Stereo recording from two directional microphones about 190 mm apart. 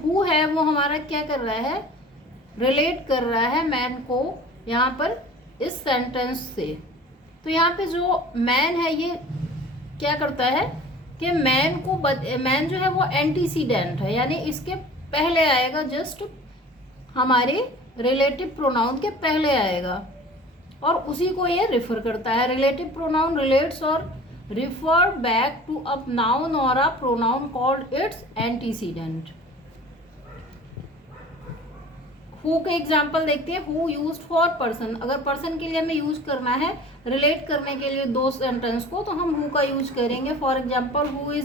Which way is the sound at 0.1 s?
25° left (ahead or behind).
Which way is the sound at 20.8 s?
30° left (ahead or behind).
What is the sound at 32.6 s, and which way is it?
A woman's voice, 30° left (ahead or behind).